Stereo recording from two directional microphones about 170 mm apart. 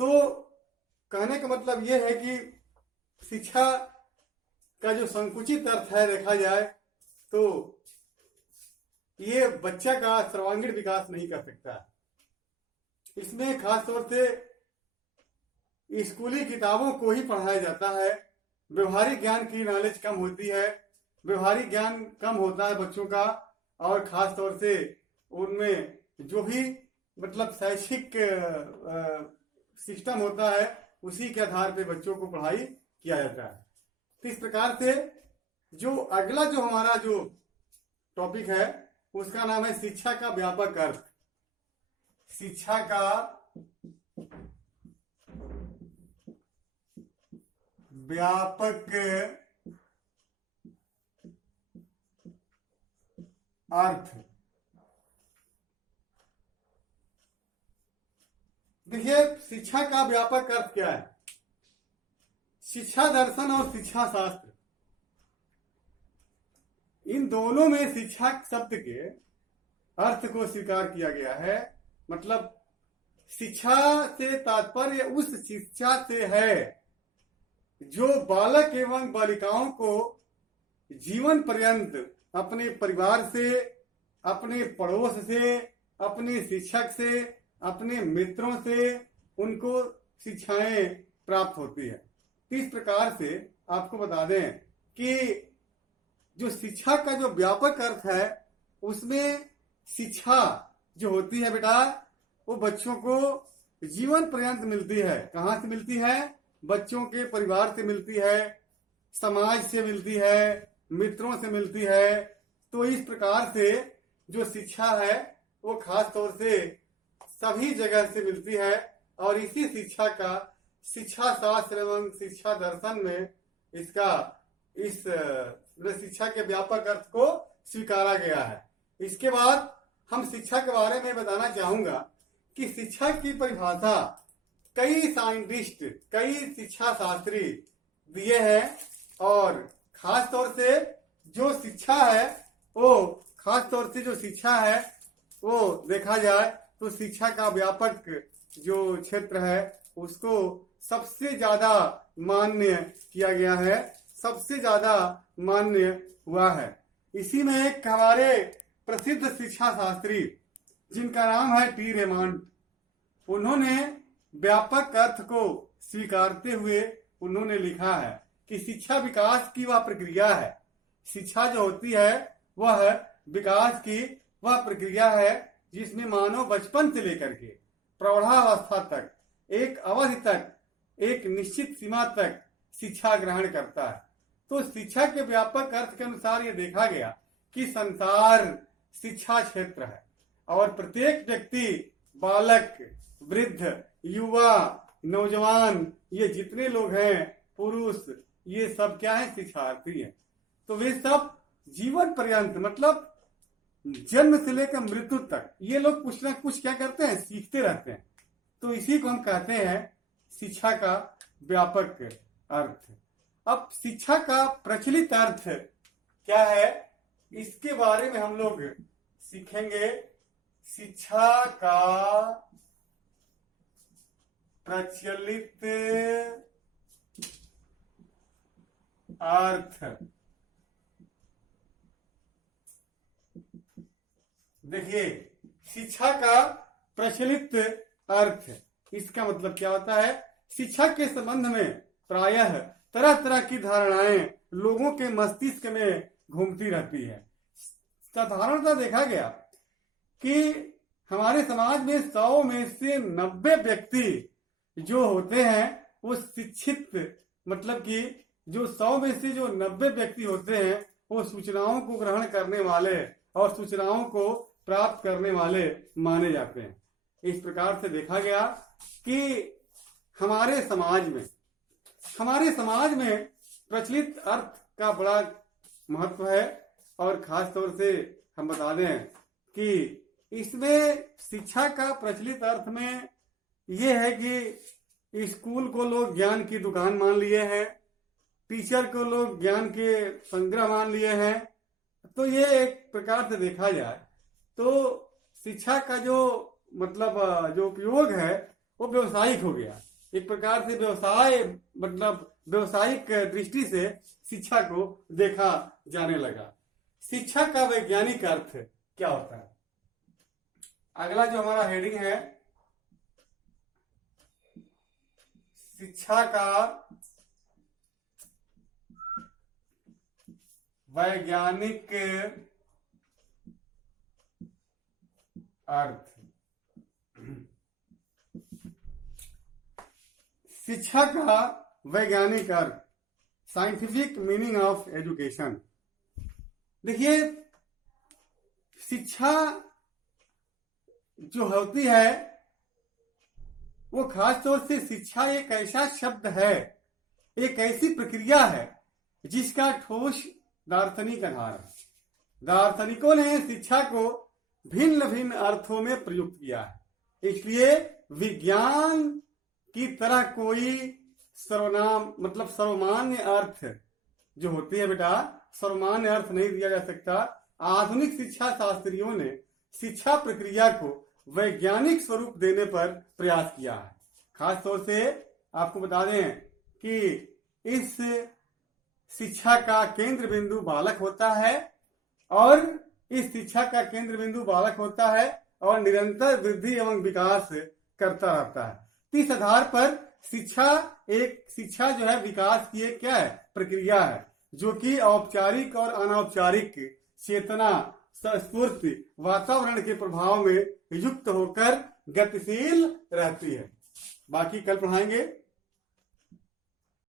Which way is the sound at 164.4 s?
30° left (ahead or behind).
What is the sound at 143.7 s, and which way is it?
Speech, 20° left (ahead or behind).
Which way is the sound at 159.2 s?
40° left (ahead or behind).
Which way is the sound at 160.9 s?
25° left (ahead or behind).